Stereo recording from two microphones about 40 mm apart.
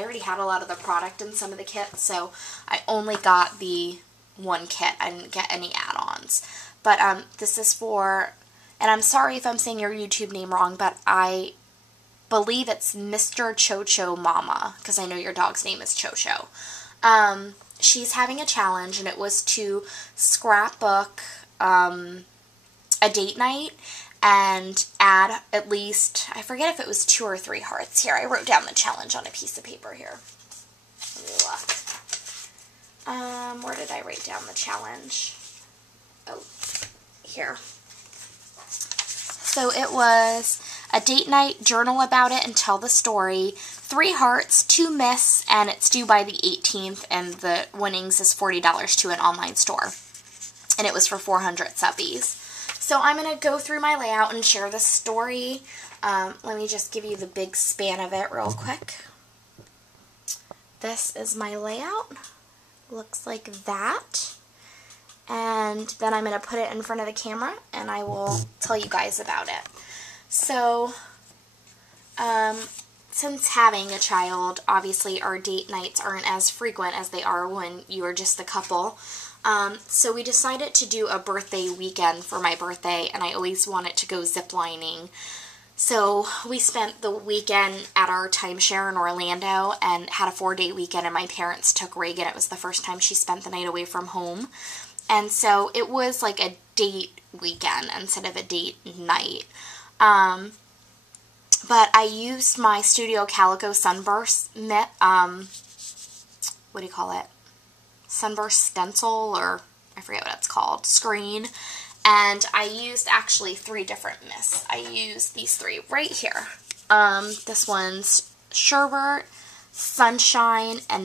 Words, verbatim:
I already had a lot of the product in some of the kits, so I only got the one kit. I didn't get any add-ons. But um, this is for, and I'm sorry if I'm saying your YouTube name wrong, but I believe it's Mister Chocho Mama, because I know your dog's name is Chocho. Um, she's having a challenge, and it was to scrapbook um, a date night and add at least, I forget if it was two or three hearts. Here, I wrote down the challenge on a piece of paper here. Let me look. Um, where did I write down the challenge? Oh, here. So it was a date night, journal about it and tell the story, three hearts, two miss, and it's due by the eighteenth, and the winnings is forty dollars to an online store. And it was for four hundred subbies. So I'm going to go through my layout and share the story. Um, let me just give you the big span of it real quick. This is my layout. Looks like that. And then I'm going to put it in front of the camera and I will tell you guys about it. So, um, since having a child, obviously our date nights aren't as frequent as they are when you are just a couple. Um, so we decided to do a birthday weekend for my birthday, and I always wanted to go ziplining. So we spent the weekend at our timeshare in Orlando and had a four-day weekend, and my parents took Reagan. It was the first time she spent the night away from home. And so it was like a date weekend instead of a date night. Um, but I used my Studio Calico Sunburst, um, what do you call it? Sunburst stencil, or I forget what it's called, screen. And I used actually three different mists. I used these three right here. Um, this one's Sherbert, Sunshine, and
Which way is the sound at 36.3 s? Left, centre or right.
Right.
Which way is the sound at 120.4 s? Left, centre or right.
Right.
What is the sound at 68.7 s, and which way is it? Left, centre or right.
Speech, centre.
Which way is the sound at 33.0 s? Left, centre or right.
Centre.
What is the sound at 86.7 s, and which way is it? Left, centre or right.
Speech, centre.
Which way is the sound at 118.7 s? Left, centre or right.
Right.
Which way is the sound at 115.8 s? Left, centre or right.
Centre.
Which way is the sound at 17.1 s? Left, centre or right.
Centre.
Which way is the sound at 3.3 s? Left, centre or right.
Left.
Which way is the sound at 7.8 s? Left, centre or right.
Centre.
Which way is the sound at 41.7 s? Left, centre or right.
Centre.